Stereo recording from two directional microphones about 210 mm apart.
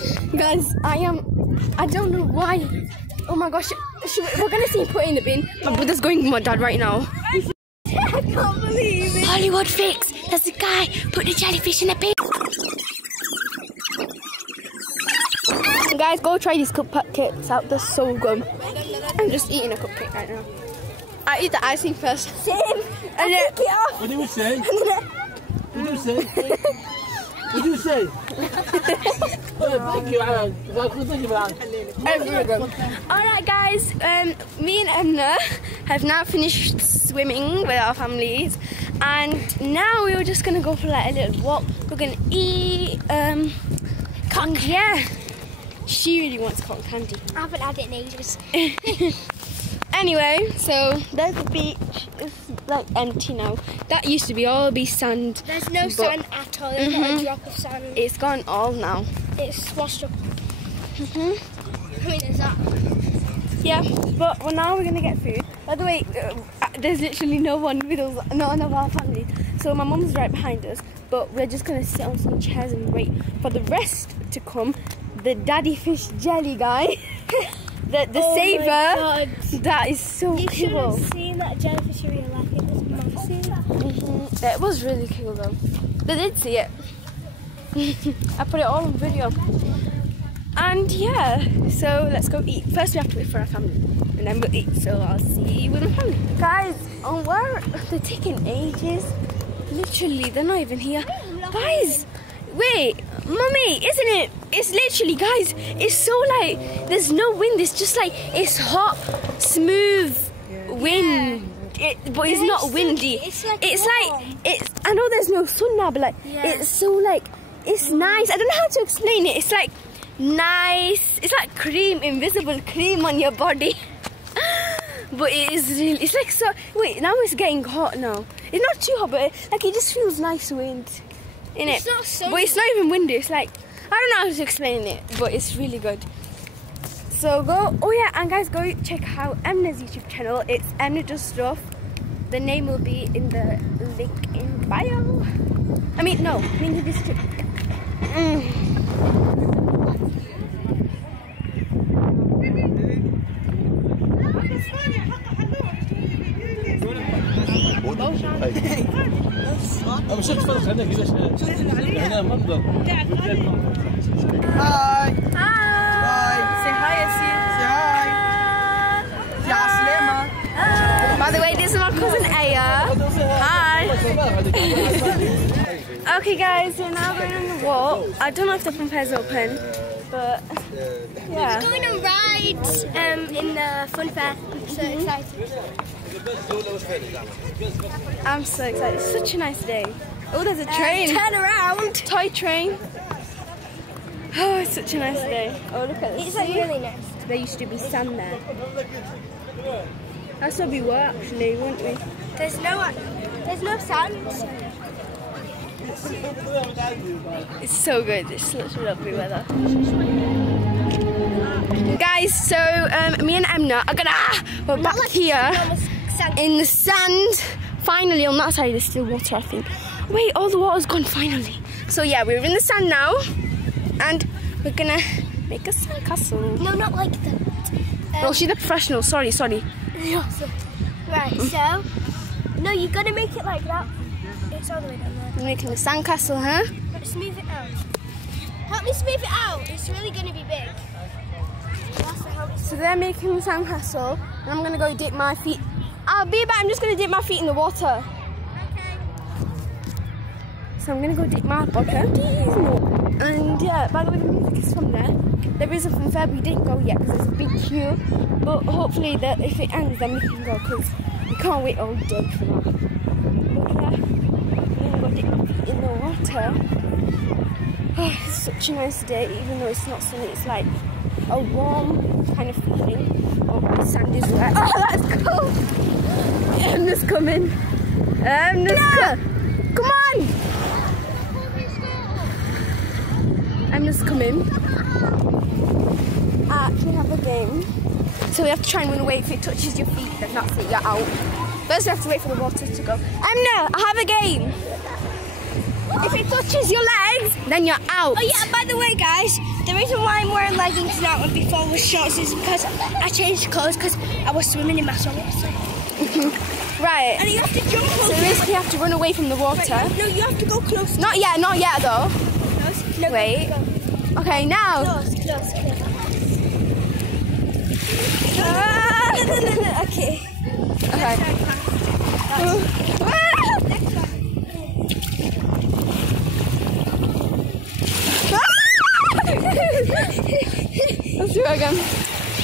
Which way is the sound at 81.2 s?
25° right (ahead or behind).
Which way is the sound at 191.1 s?
25° right (ahead or behind).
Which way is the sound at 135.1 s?
Centre (ahead or behind).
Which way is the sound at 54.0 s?
40° right (ahead or behind).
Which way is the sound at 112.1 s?
10° left (ahead or behind).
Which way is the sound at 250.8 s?
10° right (ahead or behind).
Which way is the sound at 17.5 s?
10° left (ahead or behind).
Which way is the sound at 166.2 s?
10° left (ahead or behind).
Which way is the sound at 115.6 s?
5° right (ahead or behind).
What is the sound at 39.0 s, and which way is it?
Speech, 5° right (ahead or behind).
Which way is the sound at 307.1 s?
50° right (ahead or behind).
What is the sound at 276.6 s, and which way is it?
Speech, 20° right (ahead or behind).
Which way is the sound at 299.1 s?
30° right (ahead or behind).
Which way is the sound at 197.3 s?
45° left (ahead or behind).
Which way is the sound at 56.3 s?
35° right (ahead or behind).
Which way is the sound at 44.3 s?
25° right (ahead or behind).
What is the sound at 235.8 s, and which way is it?
Speech, 10° right (ahead or behind).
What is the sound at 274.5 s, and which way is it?
Speech, 15° right (ahead or behind).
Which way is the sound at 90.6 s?
5° left (ahead or behind).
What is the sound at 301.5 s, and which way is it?
Speech, 40° right (ahead or behind).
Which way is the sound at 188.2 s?
Centre (ahead or behind).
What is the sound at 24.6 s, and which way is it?
Speech, 15° right (ahead or behind).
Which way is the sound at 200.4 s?
45° left (ahead or behind).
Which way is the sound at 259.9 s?
20° right (ahead or behind).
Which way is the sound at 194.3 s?
Centre (ahead or behind).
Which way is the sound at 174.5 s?
25° right (ahead or behind).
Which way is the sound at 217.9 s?
25° right (ahead or behind).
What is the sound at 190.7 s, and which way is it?
Speech, centre (ahead or behind).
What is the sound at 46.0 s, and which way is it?
Speech, 25° left (ahead or behind).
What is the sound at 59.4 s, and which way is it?
Speech, 35° right (ahead or behind).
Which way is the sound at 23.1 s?
10° right (ahead or behind).